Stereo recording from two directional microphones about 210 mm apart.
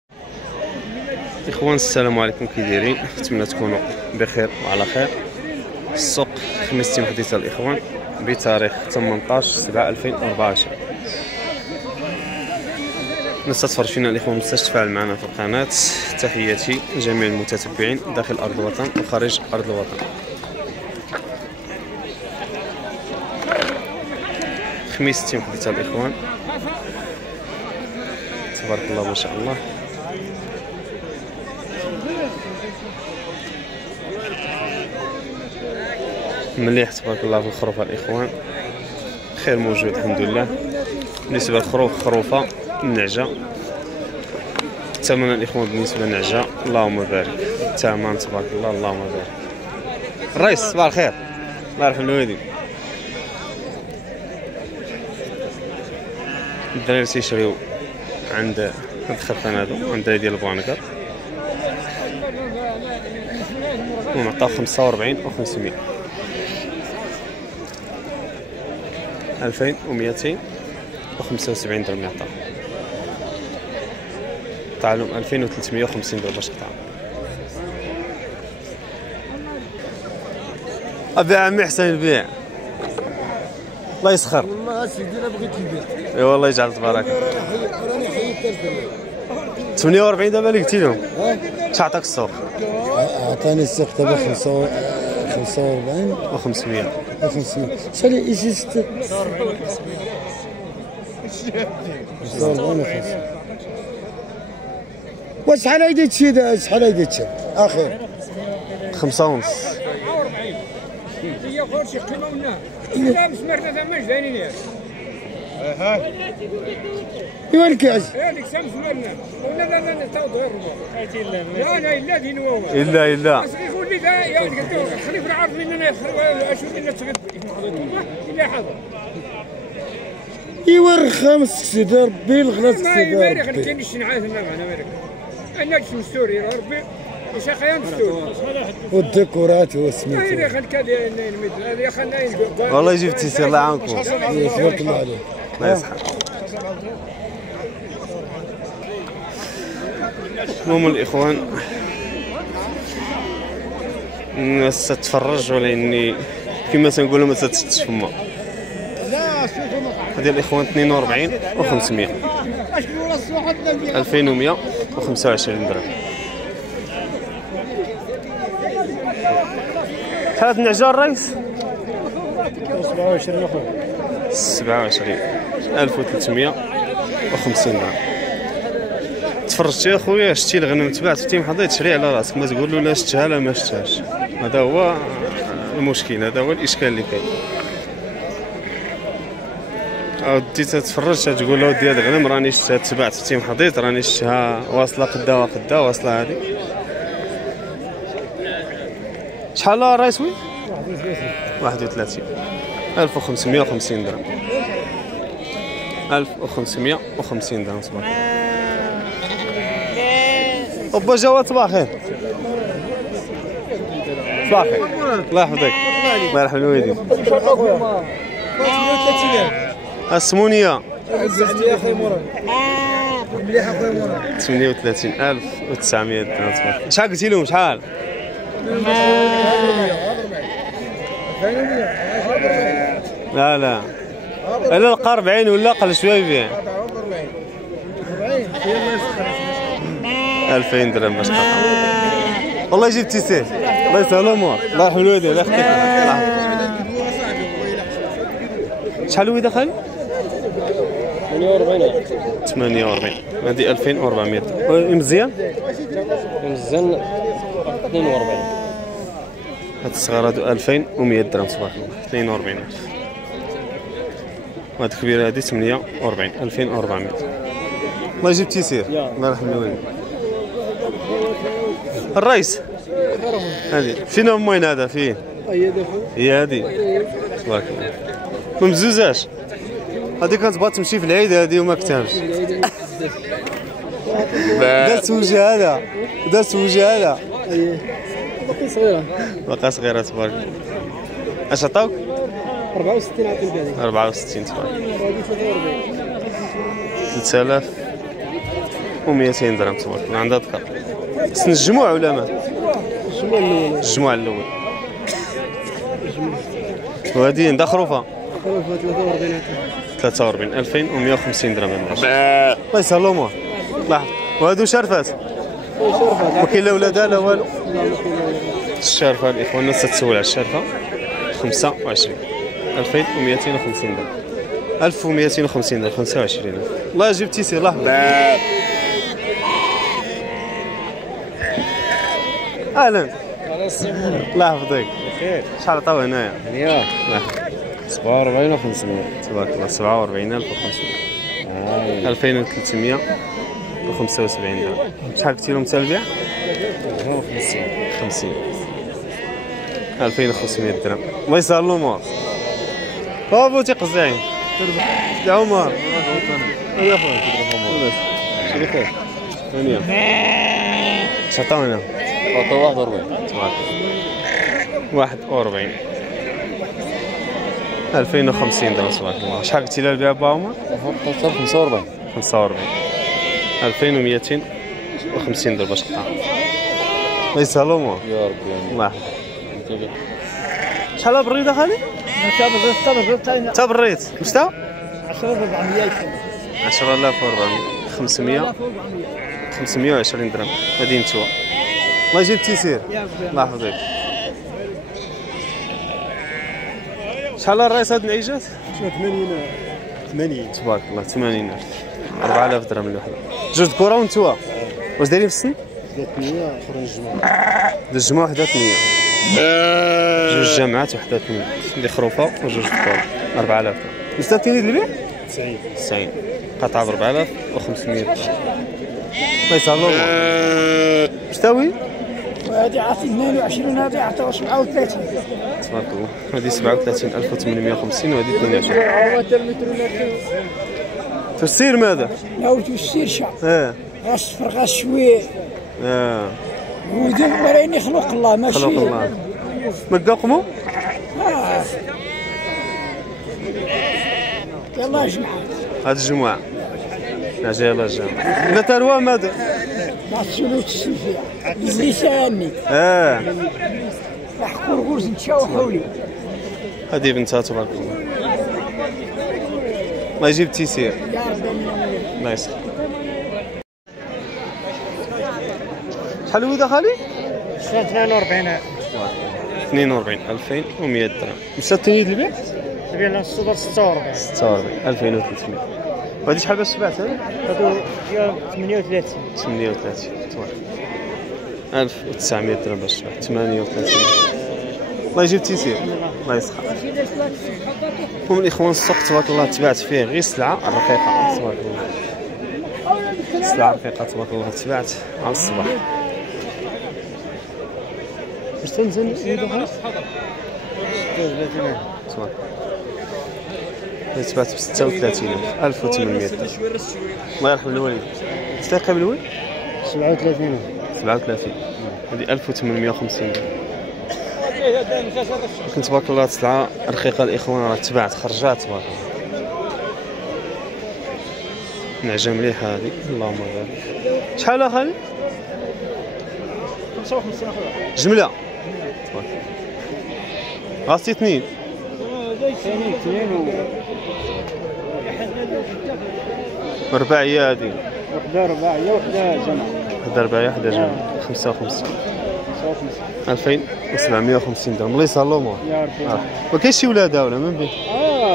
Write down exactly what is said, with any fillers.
اخوان السلام عليكم، كي دايرين؟ نتمنى تكونوا بخير وعلى خير. السوق خميستين حديثه الاخوان بتاريخ ثمنطاش سبعة ألفين وأربعة وعشرين. الناس تتفرج فينا الاخوان متنساش تفاعل معنا في القناه. تحياتي لجميع المتتبعين داخل ارض الوطن وخارج ارض الوطن. خميستين حديثه الاخوان تبارك الله ما شاء الله. مليح تبارك الله في الخروفه الاخوان، خير موجود الحمد لله. بالنسبه للخروف خروفه النعجه، الثمن الاخوان بالنسبه للنعجه اللهم بارك، الثمن تبارك الله اللهم بارك. الرئيس صباح الخير، الله يرحم الوالدين. الدراري تيشريو عند هاد الخرفان هادو عند ديال بوعنكر ومعطاو خمسة وربعين و خمسمية، ألفين ومئتين وخمسة وسبعين درهم يعطاو، طالعلهم ألفين وثلاثمية وخمسين درهم باش قطعوا. أبي عمي حسين بيع الله يسخر. والله سيدي انا بغيت نبيع. اي والله يجعل تبارك. راني حيدت ثمانية وأربعين دابا اللي قلتي لهم. اش عطاك السوق؟ عطاني السوق دابا خمسة وأربعين و خمسمية. و خمسمية. شحال يجي ستة؟ خمسة وأربعين و خمسمية. خمسة وأربعين و خمسمية. وشحال هيدا هادشي شحال هيدا هادشي؟ اخير. خمسة ونص. هي خويا شي قيمه ولا لا مش مرنا زعما زاينين ياك ها ايوا الكاس هذيك شمس مرنا ولا لا لا تا دور لا لا الا دين هو الا الا يقول لي لا يا قلت له خليك نعرف مننا اشوف لنا تغد الا حاضر ايوا الخامس سيدي ربي الغلاس سيدي ما يبارك كاين الشنعات هنا معنا مالك انا كنستوري ربي ايش خيان السور والديكورات والسميتو اي خل كذا يا خلنا والله جبت سير الله يعاونكم تبارك الله عليك الله يصحى. المهم الاخوان الناس تتفرج ولاني كما تنقول لهم ما تتشتش فما. هذه الاخوان اثنين وأربعين و خمسمية، ألفين ومئة وخمسة وعشرين درهم. هاد النعجة الرئيس سبعة وعشرين اخويا سبعة وعشرين ألف وثلاثمية وخمسين درهم. تفرجتي اخويا شتي الغنم تباع تفتيم حظي تشري على راسك، ما تقول له لا شتها لا ما شتهاش. هذا هو المشكل، هذا هو الاشكال اللي كاين. اودي تتفرج تقول له ودي هاد الغنم راني شتها تباع تفتيم حظيت راني شتها واصله قدا وقدا واصله هذه. شحال الرئيس وي؟ واحد وثلاثين ألف وخمسمية وخمسين درهم. ألف وخمسمية وخمسين درهم صباح الخير. أبا جواد صباح الخير. صباح الخير. الله يحفظك. الله يرحم الوالدين. السمونية. ثمانية وثلاثين ألف وتسعمية درهم صباح الخير. شحال قلتي لهم شحال؟ لا لا الا لقى أربعين ولا قل شويه يبيع ألفين درهم باش قطع. والله جبتي سير الله يسهل الامور الله يرحم الوالدين الله يخليك. شحال هو دخل؟ ثمانية وأربعين ثمانية وأربعين هذه ألفين وأربعمية. مزيان؟ مزيان اثنين وأربعين. هاد الصغار هادو ألفين ومئة درهم صباح الله اثنين وأربعين ألف. وهاد الكبيرة هادي ثمانية وأربعين ألفين وأربعمية. الله يجيب تيسير الله يرحم الوالدين. الرئيس هادي فين الموين هذا فين؟ هي هادي تبارك الله ما مزوزاش. هذه كانت بغات تمشي في العيد هذه وما كتبش. دازت وجه هذا دازت وجه هذا. باقي صغيره باقي صغيره تبارك. اش عطاوك؟ أربعة وستين عطيني هذه. أربعة وستين تبارك. ثلاثة آلاف ومئتين درهم تبارك. عندها ذكر. سن الجموع ولا ما؟ الجموع الاول. الجموع الاول. وهذه عندها خروفه. خروفه ثلاثة وأربعين. ثلاثة وأربعين ألفين ومئة وخمسين درهم. الله يسهل الامور. الله. وهادو شرفات. ما كاين لا ولادها لا والو. الشرفه الاخوان الناس تتسول على الشرفه خمسة وعشرين ألفين ومئتين وخمسين درهم. ألف ومئتين وخمسين درهم خمسة وعشرين. الله جبتي سي الله. اهلا. الله يحفظك. بخير. شحال عطاو هنايا؟ هنايا. سبعة وأربعين وخمسمية. تبارك الله سبعة وأربعين ألف وخمسمية. ألفين وثلاثمية وخمسة وسبعين درهم. شحال قلتي لهم تاع البيع؟ خمسين. خمسين. ألفين وخمسمية درهم. الله يسهل الامور. ها بوتي قزعين. يا عمر. يا خويا. شنو خير؟ هانيه. اش عطاونا؟ عطاو واحد وأربعين. تبارك الله. واحد وأربعين. ألفين وخمسين درهم تبارك الله. شحال قلتي لها البيع با عمر؟ خمسة وأربعين. خمسة وأربعين. ألفين ومئتين وخمسين درهم باش قطع. الله يسهل الامور. يا ربي. الله يحفظك. شحال بالريد اخالي؟ تا بالريد تا بالريد تا بالريد. مشتا؟ عشرة آلاف وأربعمية. عشرة آلاف وأربعمية. خمسمية. خمسمية وعشرين درهم. هادي نتوما. الله يجيب التيسير. الله يحفظك. شحال الرايس هاد العيجات؟ ثمانين. ثمانين. تبارك الله ثمانين ألف. أربعة آلاف درهم الوحدة. جوج كرة ونتوما. واش دايرين في السن؟ وحدة ثنية أخرى الجمعة. د الجمعة وحدة ثنية. جوج جامعات وحدة ثنية. اللي خروفة وجوج كرة. أربعة آلاف درهم. واش كاين البيع؟ تسعين. تسعين. قطعة ب أربعة آلاف وخمسمية درهم. الله يسهل الأمور. واش تاوي؟ هذه عطي اثنين وعشرين هذه عطاو سبعة وثلاثين. تبارك الله. هذه سبعة وثلاثين ألف وثمانمية وخمسين وهذه اثنين وعشرين. تسير ماذا؟ لا تسير شعب. اه. غاصفر غاص شويه. اه. ودي وراني خلق الله ماشي. خلق الله. ما تقاقموا؟ اه. يلاه جمعة. هاد الجمعة. اجي يلاه الجمعة. لا تروى ماذا؟ ما تسولوش السلفية. باللساني. اه. يحكوا الغرز نتشاو حولي. هذه بنتها تبارك الله. الله يجيب التيسير. الله يسخر. شحال هو خالي؟ اثنين وأربعين. اثنين وأربعين ألفين ومئة درهم. مشات تنيد البيع؟ البيع الصدر ستة وأربعين. ستة وأربعين ألفين وثلاثمية. وهذه شحال باش تباعت هذه؟ هادو ديال ثمانية وثلاثين. ثمانية وثلاثين تبارك. ألف وتسعمية درهم باش تباعت. ثمانية وثلاثين. الله يجيب التيسير. الله يسخر. هم الاخوان السوق تبارك الله تباعت فيه غير سلعه رقيقه تبارك الله. سلعه رقيقه تبارك الله تباعت على الصباح. واش تنزل يدو خلاص؟ تبارك الله تباعت ب ستة وثلاثين ألف وثمانمية درهم. الله يرحم الوالد. تستيقظ بالوالد؟ سبعة وثلاثين. سبعة وثلاثين. هذه ألف وثمانمية وخمسين درهم. لكن تبارك الله السلعه رقيقه الاخوان راه تباعت خرجات تبارك الله. نعجه مليحه هذه اللهم بارك. شحال اخالي؟ خمسة وخمسين اخويا. جمله تبارك الله. غاستي اثنين. اثنين اثنين رباعيه هذه. وحده رباعيه وحده جمع. وحده رباعيه وحده جمع. خمسة وخمسين. ألفين وسبعمية وخمسين درهم. الله يسهل الامور. يا ربي. ما كاينش شي ولادها ولا من بين؟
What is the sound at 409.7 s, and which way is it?
Sheep, 40° left (ahead or behind).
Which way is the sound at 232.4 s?
50° left (ahead or behind).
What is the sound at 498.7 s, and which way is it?
Speech, 40° left (ahead or behind).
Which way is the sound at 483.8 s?
35° left (ahead or behind).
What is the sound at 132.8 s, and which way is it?
Speech, 45° left (ahead or behind).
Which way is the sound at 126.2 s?
35° left (ahead or behind).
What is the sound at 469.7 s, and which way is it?
Speech, centre (ahead or behind).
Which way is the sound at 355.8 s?
50° left (ahead or behind).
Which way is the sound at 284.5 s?
20° right (ahead or behind).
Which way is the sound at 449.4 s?
45° left (ahead or behind).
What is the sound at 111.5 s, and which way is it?
Speech, 30° left (ahead or behind).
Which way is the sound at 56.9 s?
Centre (ahead or behind).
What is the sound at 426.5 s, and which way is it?
Speech, centre (ahead or behind).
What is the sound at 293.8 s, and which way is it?
Speech, centre (ahead or behind).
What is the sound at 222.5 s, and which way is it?
Speech, 15° left (ahead or behind).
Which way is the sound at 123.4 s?
40° left (ahead or behind).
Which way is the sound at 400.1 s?
20° left (ahead or behind).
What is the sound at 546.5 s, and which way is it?
Speech, centre (ahead or behind).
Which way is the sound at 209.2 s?
50° left (ahead or behind).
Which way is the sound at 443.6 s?
45° right (ahead or behind).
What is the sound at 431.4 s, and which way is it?
Speech, 10° left (ahead or behind).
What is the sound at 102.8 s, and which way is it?
Speech, 35° right (ahead or behind).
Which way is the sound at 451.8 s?
30° left (ahead or behind).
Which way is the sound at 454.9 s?
10° left (ahead or behind).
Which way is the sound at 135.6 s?
45° left (ahead or behind).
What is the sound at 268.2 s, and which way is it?
Speech, 5° right (ahead or behind).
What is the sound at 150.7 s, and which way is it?
A man's voice, 5° right (ahead or behind).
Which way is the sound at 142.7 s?
5° left (ahead or behind).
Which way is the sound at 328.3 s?
50° left (ahead or behind).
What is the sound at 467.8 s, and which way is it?
Speech, 45° left (ahead or behind).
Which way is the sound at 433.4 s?
15° left (ahead or behind).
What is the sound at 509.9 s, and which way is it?
Speech, 45° left (ahead or behind).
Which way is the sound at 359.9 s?
5° left (ahead or behind).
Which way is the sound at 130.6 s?
40° right (ahead or behind).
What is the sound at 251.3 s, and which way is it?
A man's voice, 25° right (ahead or behind).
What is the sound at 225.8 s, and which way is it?
A man's voice, 5° left (ahead or behind).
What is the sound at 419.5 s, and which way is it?
Speech, 5° left (ahead or behind).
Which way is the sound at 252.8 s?
10° left (ahead or behind).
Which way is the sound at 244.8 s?
25° left (ahead or behind).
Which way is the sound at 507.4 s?
20° left (ahead or behind).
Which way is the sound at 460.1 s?
5° left (ahead or behind).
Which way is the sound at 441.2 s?
30° left (ahead or behind).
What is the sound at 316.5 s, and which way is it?
A man's voice, centre (ahead or behind).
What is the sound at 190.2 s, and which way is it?
Speech, centre (ahead or behind).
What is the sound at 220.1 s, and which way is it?
Speech, centre (ahead or behind).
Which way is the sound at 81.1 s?
Centre (ahead or behind).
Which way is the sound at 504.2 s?
Centre (ahead or behind).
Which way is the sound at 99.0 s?
30° left (ahead or behind).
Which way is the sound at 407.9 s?
15° left (ahead or behind).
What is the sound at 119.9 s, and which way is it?
Speech, 40° left (ahead or behind).